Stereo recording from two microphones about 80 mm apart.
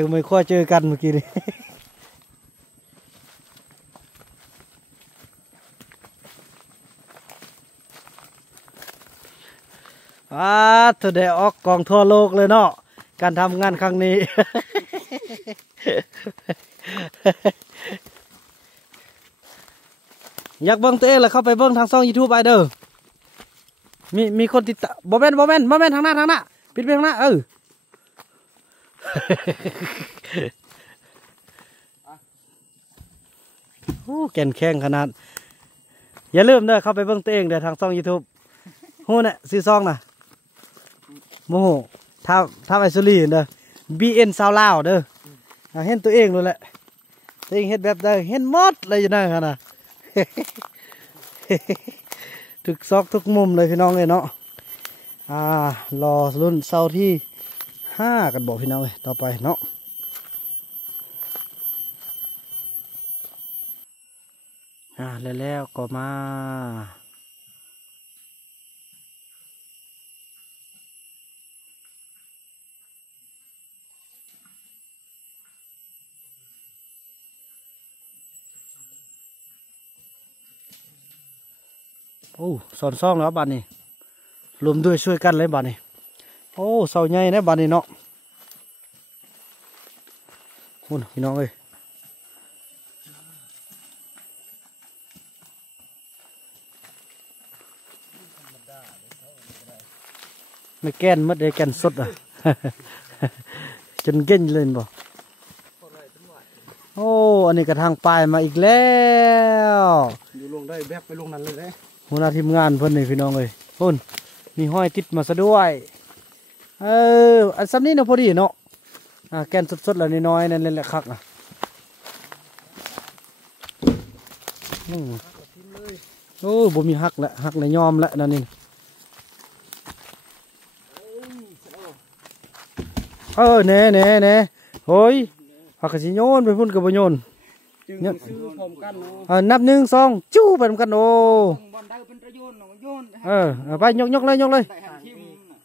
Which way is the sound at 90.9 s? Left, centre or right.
Centre.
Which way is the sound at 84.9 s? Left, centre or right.
Left.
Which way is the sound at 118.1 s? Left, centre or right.
Left.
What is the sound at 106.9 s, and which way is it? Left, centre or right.
Speech, left.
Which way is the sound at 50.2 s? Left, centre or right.
Left.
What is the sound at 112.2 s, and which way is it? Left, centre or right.
Speech, left.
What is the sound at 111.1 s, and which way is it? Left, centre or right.
Speech, centre.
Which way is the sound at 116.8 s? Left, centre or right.
Left.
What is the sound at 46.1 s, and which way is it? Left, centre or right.
Speech, left.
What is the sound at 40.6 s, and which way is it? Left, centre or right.
Horse, left.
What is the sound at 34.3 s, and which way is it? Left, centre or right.
Speech, centre.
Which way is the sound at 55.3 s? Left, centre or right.
Left.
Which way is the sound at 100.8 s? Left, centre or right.
Centre.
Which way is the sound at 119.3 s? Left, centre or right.
Left.